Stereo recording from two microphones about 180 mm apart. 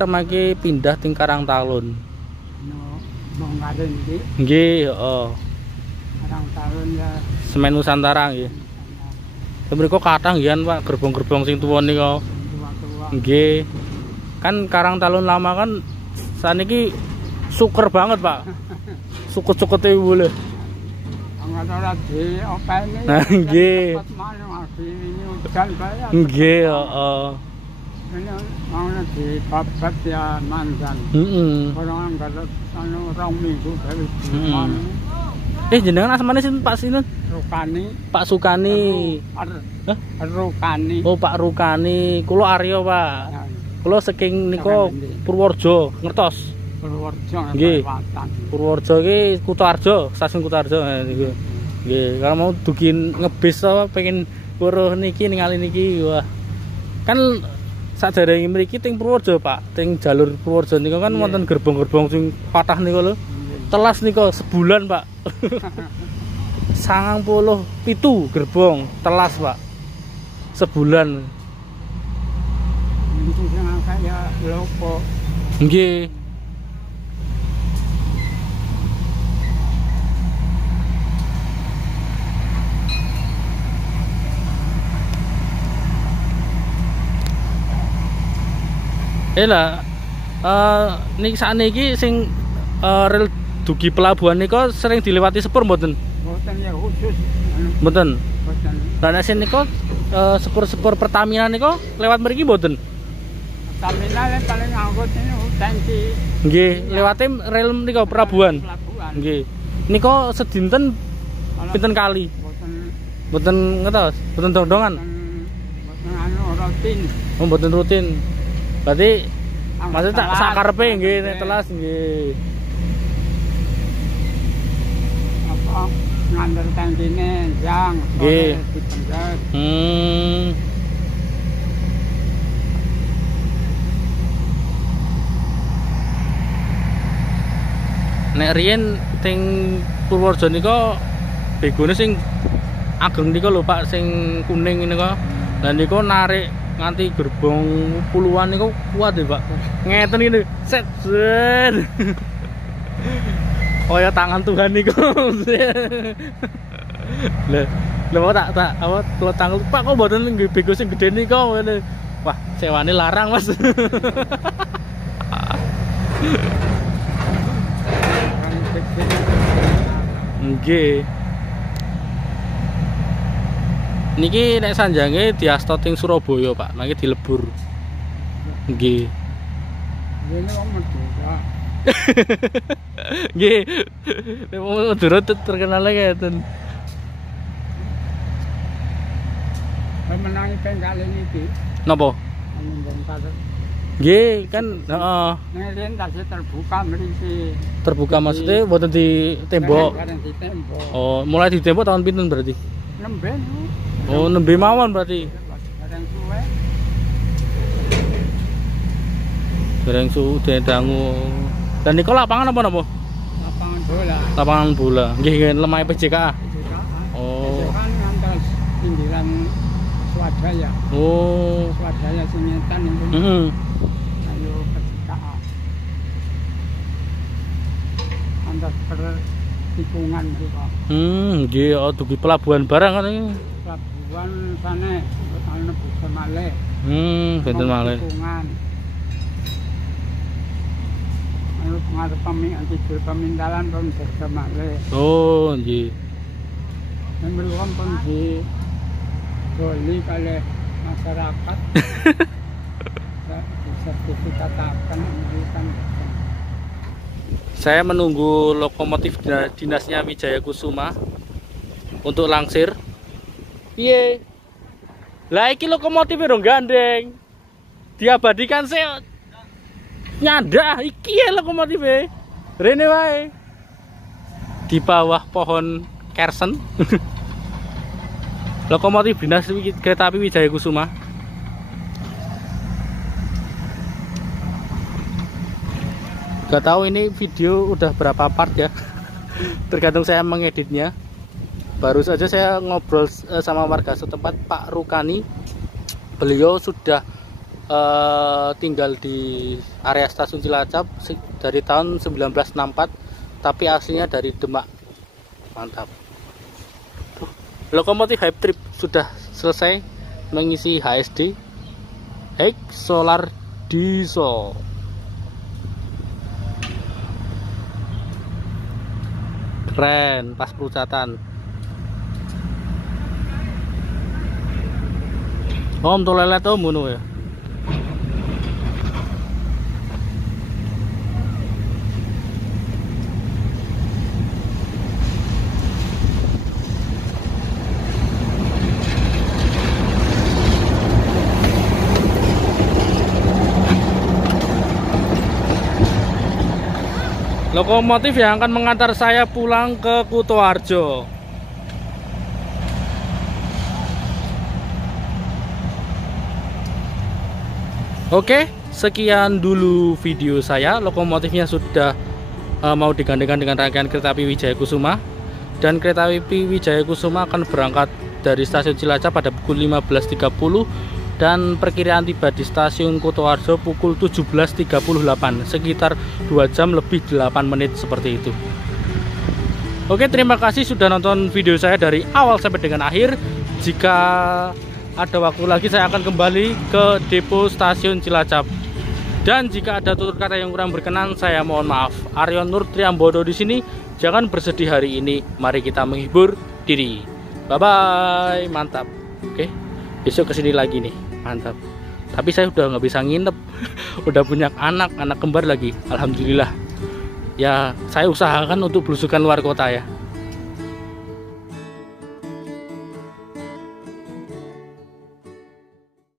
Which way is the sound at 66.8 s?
15° right (ahead or behind).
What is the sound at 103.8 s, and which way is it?
Speech, centre (ahead or behind).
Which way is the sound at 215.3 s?
20° left (ahead or behind).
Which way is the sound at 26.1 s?
10° right (ahead or behind).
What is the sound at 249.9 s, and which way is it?
Speech, 70° left (ahead or behind).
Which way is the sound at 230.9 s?
10° right (ahead or behind).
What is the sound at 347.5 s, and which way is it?
Speech, 5° left (ahead or behind).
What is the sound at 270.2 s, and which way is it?
Speech, 10° right (ahead or behind).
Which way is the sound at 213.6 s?
70° left (ahead or behind).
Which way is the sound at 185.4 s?
15° left (ahead or behind).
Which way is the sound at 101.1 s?
5° right (ahead or behind).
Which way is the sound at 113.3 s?
20° right (ahead or behind).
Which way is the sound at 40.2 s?
5° right (ahead or behind).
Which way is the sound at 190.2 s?
70° left (ahead or behind).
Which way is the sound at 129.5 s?
5° right (ahead or behind).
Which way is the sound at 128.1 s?
15° right (ahead or behind).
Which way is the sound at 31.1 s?
25° right (ahead or behind).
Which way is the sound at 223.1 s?
10° left (ahead or behind).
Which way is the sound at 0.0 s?
15° right (ahead or behind).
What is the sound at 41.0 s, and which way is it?
Speech, 15° right (ahead or behind).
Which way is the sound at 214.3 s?
Centre (ahead or behind).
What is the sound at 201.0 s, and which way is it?
Speech, centre (ahead or behind).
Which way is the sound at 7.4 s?
10° right (ahead or behind).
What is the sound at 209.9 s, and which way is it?
Speech, 10° right (ahead or behind).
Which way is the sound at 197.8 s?
20° right (ahead or behind).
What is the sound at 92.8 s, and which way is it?
Speech, 10° right (ahead or behind).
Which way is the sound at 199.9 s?
65° left (ahead or behind).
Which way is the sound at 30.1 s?
20° left (ahead or behind).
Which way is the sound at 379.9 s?
Centre (ahead or behind).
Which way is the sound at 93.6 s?
Centre (ahead or behind).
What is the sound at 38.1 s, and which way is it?
Speech, 25° right (ahead or behind).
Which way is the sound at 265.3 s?
5° left (ahead or behind).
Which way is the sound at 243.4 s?
5° left (ahead or behind).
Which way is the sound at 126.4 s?
5° left (ahead or behind).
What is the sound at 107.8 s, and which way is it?
Speech, 5° right (ahead or behind).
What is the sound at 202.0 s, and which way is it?
A man's voice, 25° left (ahead or behind).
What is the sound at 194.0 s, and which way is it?
Speech, 15° right (ahead or behind).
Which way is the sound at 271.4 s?
10° left (ahead or behind).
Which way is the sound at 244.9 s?
10° right (ahead or behind).